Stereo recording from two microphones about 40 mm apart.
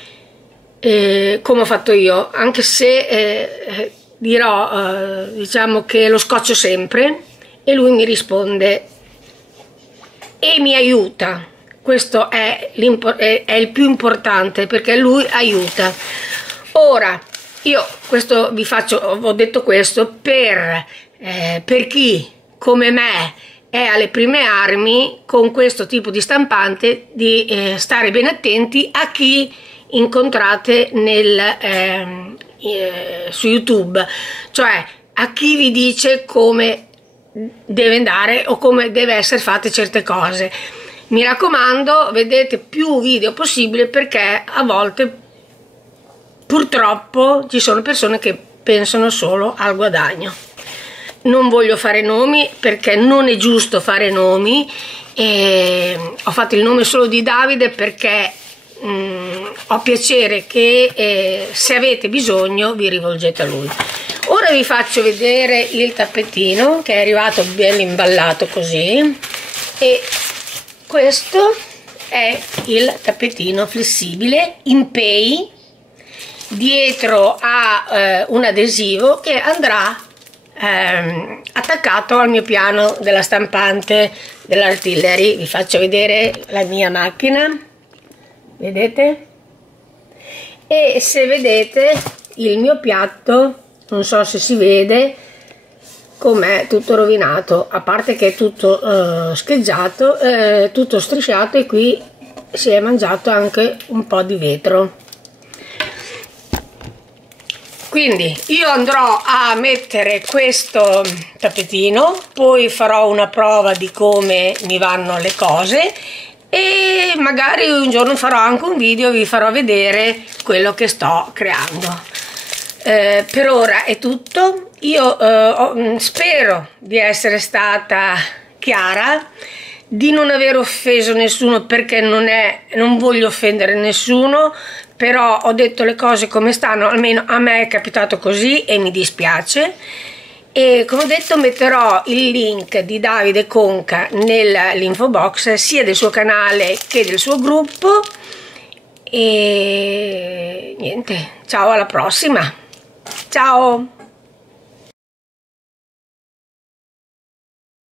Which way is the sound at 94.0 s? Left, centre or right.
Left.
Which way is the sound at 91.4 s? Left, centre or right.
Left.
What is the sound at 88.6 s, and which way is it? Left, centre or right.
Speech, left.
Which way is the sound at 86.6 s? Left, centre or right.
Left.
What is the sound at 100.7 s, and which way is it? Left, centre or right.
Speech, left.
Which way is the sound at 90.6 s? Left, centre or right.
Left.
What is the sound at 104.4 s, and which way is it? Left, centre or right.
Speech, left.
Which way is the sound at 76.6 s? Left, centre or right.
Centre.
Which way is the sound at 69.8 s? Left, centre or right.
Centre.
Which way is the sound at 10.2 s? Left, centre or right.
Centre.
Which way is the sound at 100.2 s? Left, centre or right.
Left.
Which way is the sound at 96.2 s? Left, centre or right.
Left.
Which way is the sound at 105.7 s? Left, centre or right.
Centre.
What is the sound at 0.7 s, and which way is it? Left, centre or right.
Speech, centre.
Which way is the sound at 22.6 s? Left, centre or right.
Centre.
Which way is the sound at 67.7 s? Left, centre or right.
Centre.